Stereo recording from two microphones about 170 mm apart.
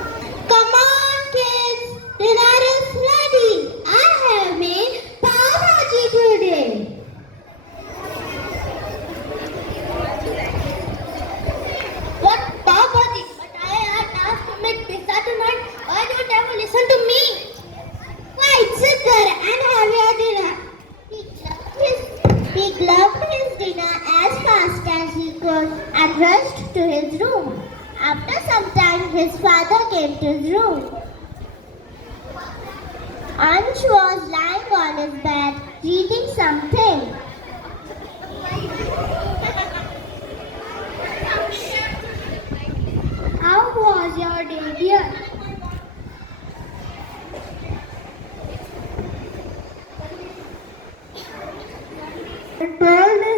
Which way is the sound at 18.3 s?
40° right (ahead or behind).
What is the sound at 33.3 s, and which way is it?
A woman's voice, 35° right (ahead or behind).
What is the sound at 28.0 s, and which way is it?
A child's voice, 40° right (ahead or behind).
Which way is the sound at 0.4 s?
40° right (ahead or behind).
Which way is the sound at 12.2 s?
40° right (ahead or behind).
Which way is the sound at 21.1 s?
45° right (ahead or behind).